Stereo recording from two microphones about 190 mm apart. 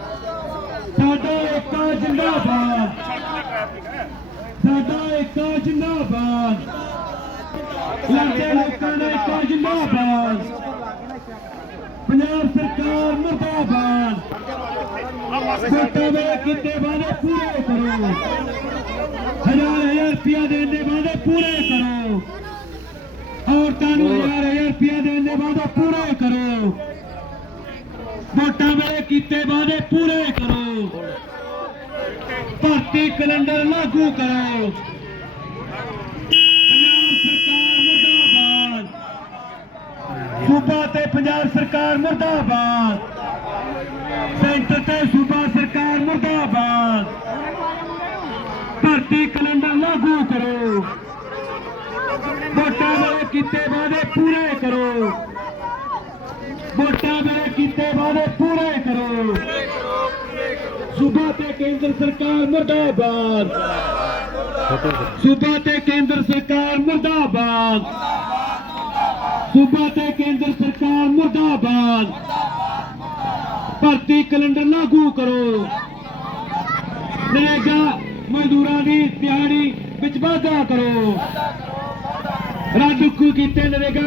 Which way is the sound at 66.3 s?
40° right (ahead or behind).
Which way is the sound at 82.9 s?
55° right (ahead or behind).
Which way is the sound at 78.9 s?
60° right (ahead or behind).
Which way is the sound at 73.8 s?
35° right (ahead or behind).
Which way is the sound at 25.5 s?
70° right (ahead or behind).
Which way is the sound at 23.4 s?
55° right (ahead or behind).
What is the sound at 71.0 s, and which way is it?
A man's voice, 35° right (ahead or behind).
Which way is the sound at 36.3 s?
45° left (ahead or behind).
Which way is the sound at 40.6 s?
40° right (ahead or behind).